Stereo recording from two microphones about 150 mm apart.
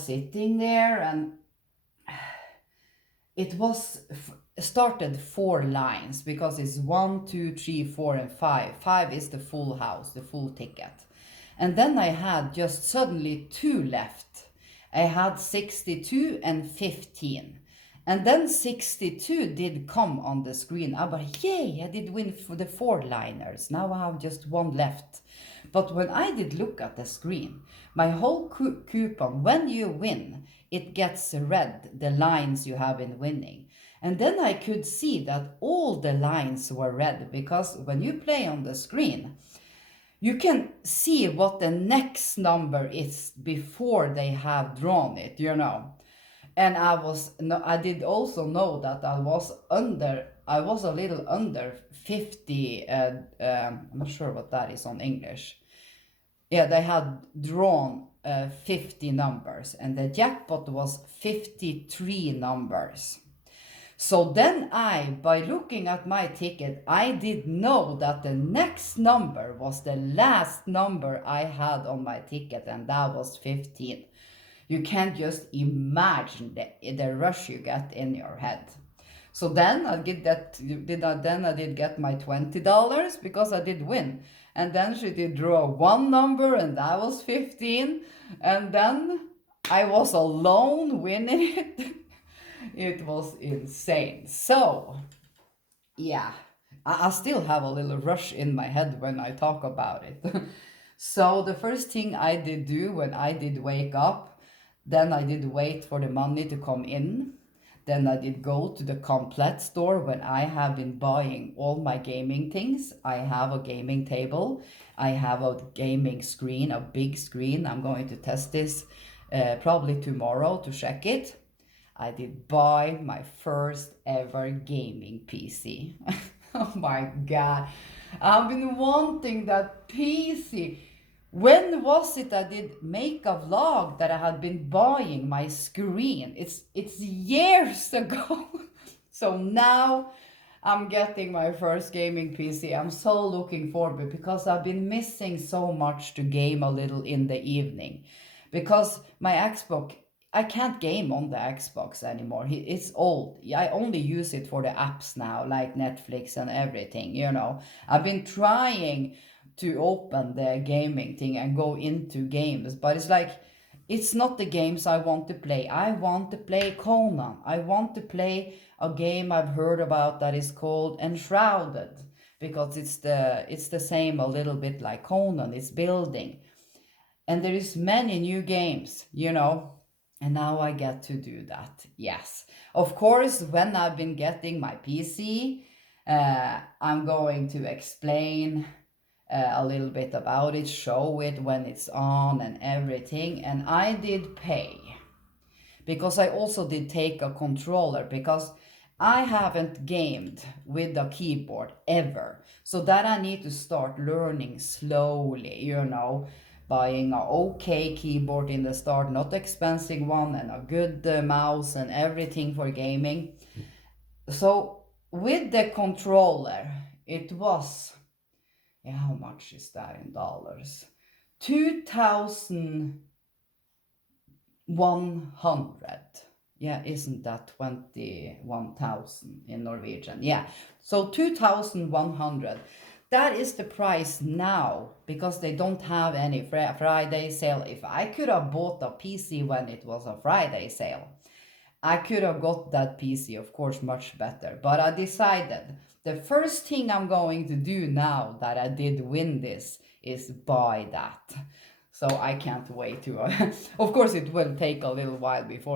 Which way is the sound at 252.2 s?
45° left (ahead or behind).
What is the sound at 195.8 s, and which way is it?
Speech, 40° left (ahead or behind).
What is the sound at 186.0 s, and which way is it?
Speech, 35° left (ahead or behind).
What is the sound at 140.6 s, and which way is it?
Speech, 40° left (ahead or behind).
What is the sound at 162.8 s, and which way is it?
Speech, 40° left (ahead or behind).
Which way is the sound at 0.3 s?
35° left (ahead or behind).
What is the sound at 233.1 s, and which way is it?
Speech, 50° left (ahead or behind).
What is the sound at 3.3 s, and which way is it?
A woman's voice, 35° left (ahead or behind).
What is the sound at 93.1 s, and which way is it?
Speech, 45° left (ahead or behind).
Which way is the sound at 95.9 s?
35° left (ahead or behind).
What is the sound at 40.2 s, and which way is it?
A woman's voice, 40° left (ahead or behind).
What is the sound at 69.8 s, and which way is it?
Speech, 45° left (ahead or behind).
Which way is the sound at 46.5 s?
40° left (ahead or behind).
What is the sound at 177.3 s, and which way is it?
Speech, 35° left (ahead or behind).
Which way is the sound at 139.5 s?
50° left (ahead or behind).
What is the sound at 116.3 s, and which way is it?
Speech, 40° left (ahead or behind).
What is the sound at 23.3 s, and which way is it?
A woman's voice, 45° left (ahead or behind).